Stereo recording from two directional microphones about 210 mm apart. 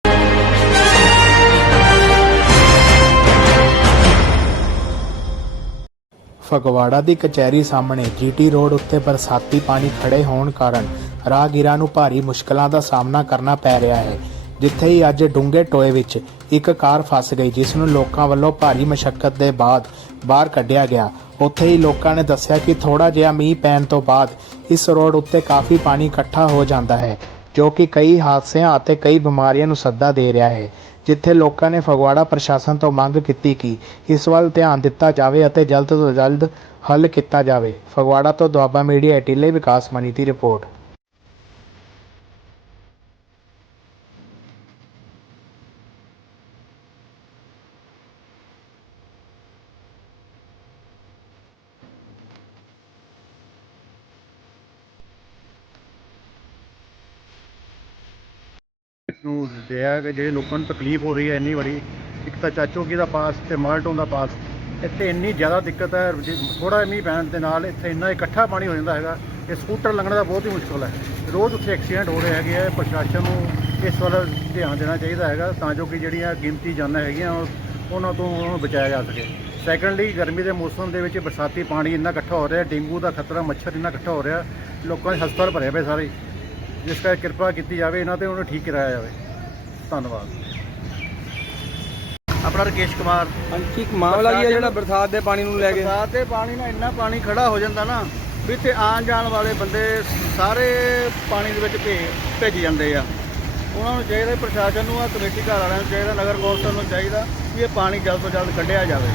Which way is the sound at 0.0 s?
Centre (ahead or behind).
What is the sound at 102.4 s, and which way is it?
Speech, centre (ahead or behind).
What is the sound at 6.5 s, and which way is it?
Speech, 30° right (ahead or behind).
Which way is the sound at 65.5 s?
5° left (ahead or behind).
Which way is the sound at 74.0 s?
10° left (ahead or behind).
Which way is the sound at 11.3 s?
25° right (ahead or behind).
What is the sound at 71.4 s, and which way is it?
Speech, 5° left (ahead or behind).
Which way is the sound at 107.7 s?
Centre (ahead or behind).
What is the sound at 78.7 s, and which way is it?
Speech, 10° left (ahead or behind).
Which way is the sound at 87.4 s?
10° left (ahead or behind).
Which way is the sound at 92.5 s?
5° left (ahead or behind).